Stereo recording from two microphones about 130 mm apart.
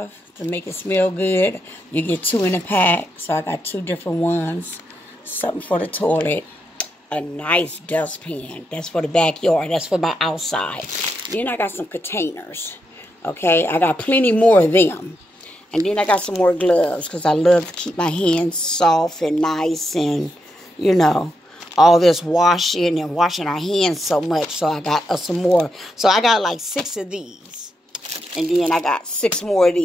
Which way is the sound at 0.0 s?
15° left (ahead or behind).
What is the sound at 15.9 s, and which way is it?
Speech, 10° left (ahead or behind).